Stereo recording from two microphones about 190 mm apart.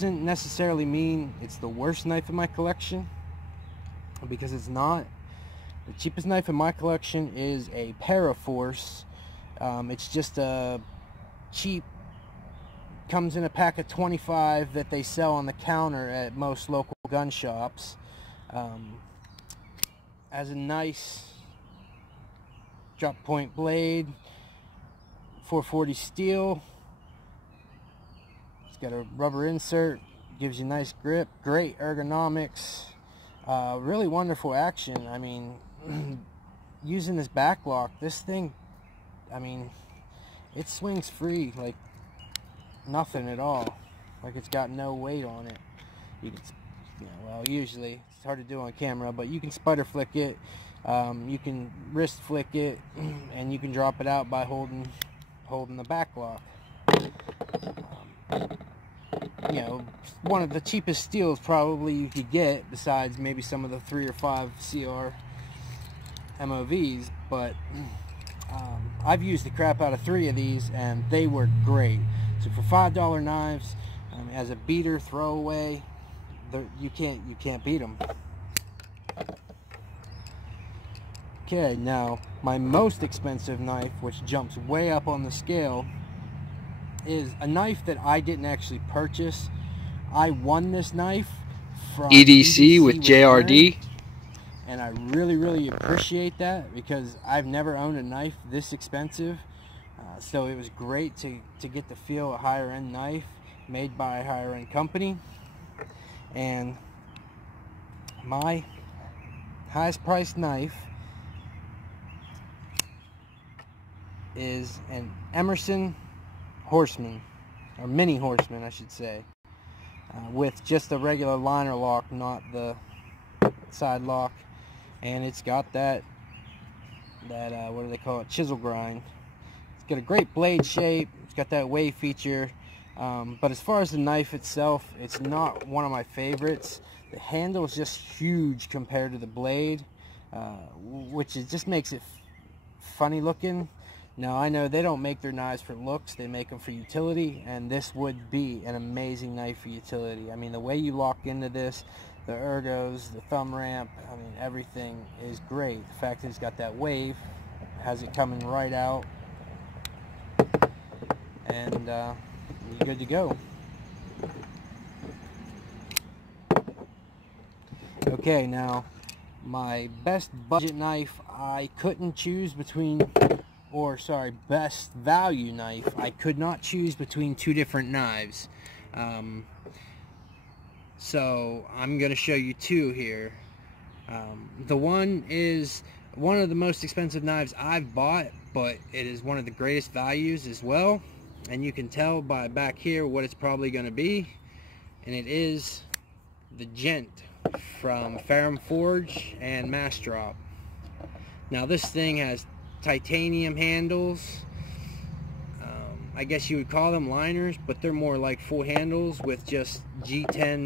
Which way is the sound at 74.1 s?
25° left (ahead or behind).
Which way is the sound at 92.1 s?
5° left (ahead or behind).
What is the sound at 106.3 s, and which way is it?
Speech, 20° left (ahead or behind).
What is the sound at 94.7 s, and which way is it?
Speech, 25° left (ahead or behind).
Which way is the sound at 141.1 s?
20° left (ahead or behind).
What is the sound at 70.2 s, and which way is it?
Speech, 25° left (ahead or behind).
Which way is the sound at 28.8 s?
25° left (ahead or behind).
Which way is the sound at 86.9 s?
25° left (ahead or behind).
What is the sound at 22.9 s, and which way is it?
Speech, 25° left (ahead or behind).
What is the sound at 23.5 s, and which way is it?
Speech, 25° left (ahead or behind).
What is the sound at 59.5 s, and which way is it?
Speech, 25° left (ahead or behind).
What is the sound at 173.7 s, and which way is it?
Speech, 25° left (ahead or behind).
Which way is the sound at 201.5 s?
50° left (ahead or behind).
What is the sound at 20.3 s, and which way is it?
Speech, 25° left (ahead or behind).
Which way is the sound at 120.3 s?
20° left (ahead or behind).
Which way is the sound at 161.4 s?
20° left (ahead or behind).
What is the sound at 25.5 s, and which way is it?
Speech, 25° left (ahead or behind).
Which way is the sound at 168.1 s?
20° left (ahead or behind).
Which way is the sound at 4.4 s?
15° left (ahead or behind).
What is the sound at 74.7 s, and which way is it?
Speech, 25° left (ahead or behind).